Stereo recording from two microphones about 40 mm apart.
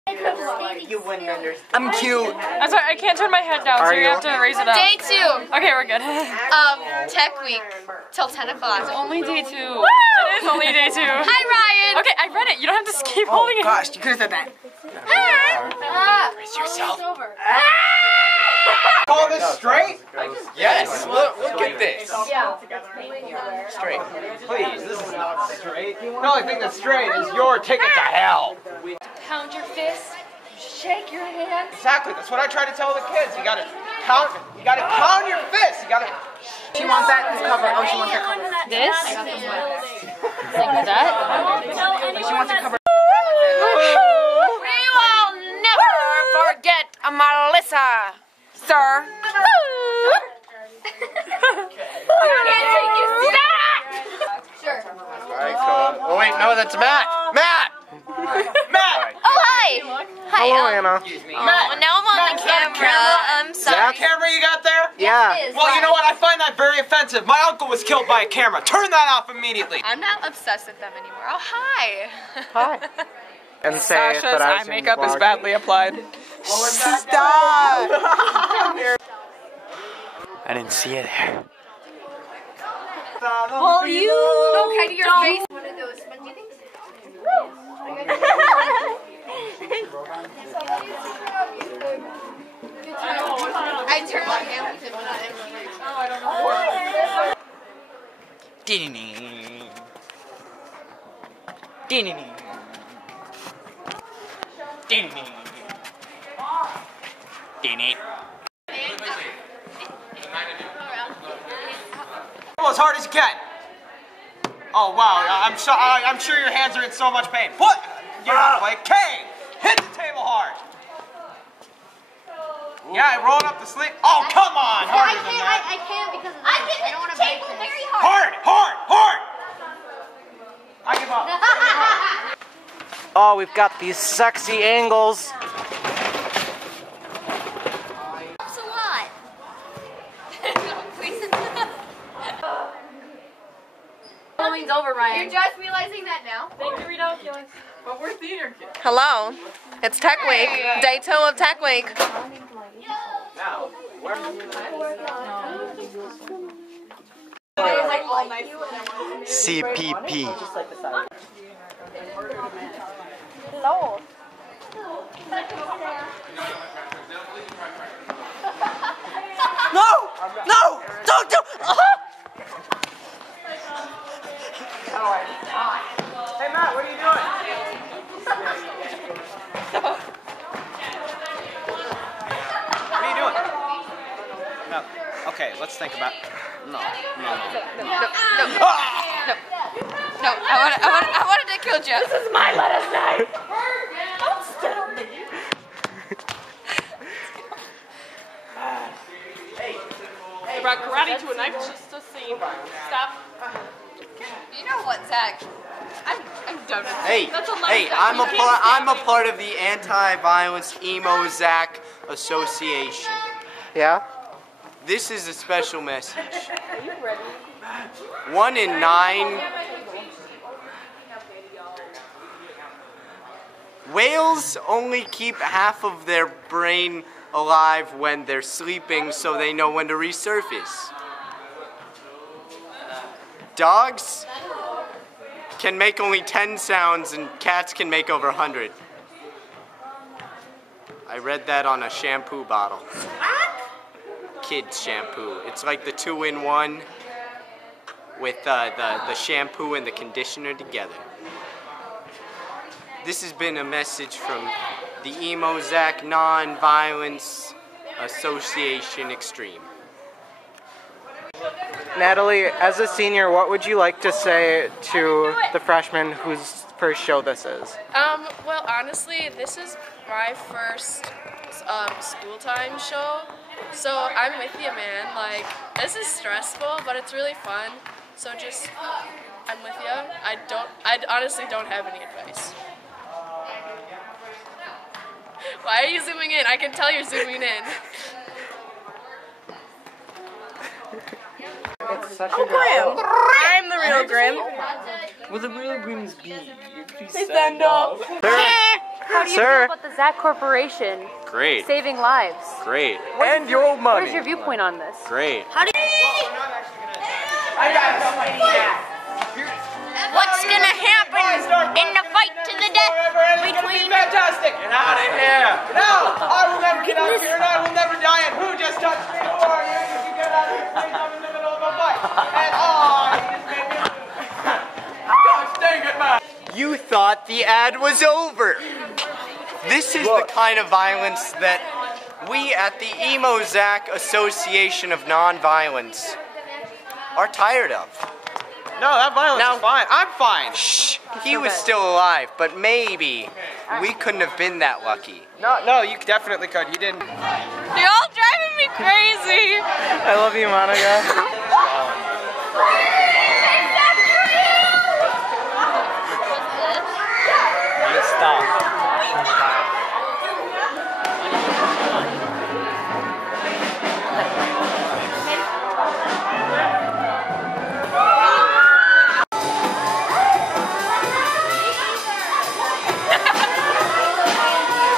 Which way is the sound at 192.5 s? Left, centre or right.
Centre.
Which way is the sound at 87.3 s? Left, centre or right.
Centre.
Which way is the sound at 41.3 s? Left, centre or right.
Right.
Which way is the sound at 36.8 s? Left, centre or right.
Left.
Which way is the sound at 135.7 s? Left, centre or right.
Left.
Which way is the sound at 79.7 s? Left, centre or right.
Centre.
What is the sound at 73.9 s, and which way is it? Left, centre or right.
A woman's voice, right.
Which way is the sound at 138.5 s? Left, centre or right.
Right.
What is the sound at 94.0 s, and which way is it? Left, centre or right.
Chatter, right.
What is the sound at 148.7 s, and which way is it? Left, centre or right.
A woman's voice, centre.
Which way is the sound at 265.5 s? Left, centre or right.
Centre.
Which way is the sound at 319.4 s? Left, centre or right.
Left.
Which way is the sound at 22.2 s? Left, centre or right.
Centre.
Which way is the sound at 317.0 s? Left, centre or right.
Left.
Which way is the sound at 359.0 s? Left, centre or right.
Left.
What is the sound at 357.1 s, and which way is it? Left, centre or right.
Children playing, centre.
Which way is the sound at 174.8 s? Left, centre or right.
Centre.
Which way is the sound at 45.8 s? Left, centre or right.
Left.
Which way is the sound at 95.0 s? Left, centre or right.
Centre.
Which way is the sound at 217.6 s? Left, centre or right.
Right.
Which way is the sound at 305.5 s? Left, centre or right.
Right.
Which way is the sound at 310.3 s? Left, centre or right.
Centre.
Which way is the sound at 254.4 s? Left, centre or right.
Centre.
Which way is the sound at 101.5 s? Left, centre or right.
Right.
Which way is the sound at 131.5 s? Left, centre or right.
Centre.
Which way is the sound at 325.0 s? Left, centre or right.
Right.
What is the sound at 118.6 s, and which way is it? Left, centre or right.
Slam, centre.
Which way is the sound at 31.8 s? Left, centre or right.
Centre.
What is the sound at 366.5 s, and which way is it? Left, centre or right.
Chatter, centre.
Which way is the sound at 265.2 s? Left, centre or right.
Left.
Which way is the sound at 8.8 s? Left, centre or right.
Centre.